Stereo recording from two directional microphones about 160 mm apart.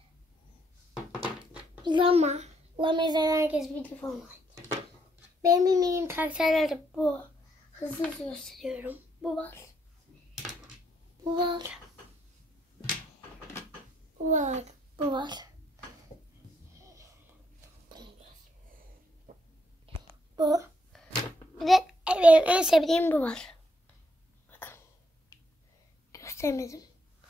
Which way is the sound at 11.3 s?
30° right (ahead or behind).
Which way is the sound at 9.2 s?
Centre (ahead or behind).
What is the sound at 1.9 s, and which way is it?
A child's voice, 35° right (ahead or behind).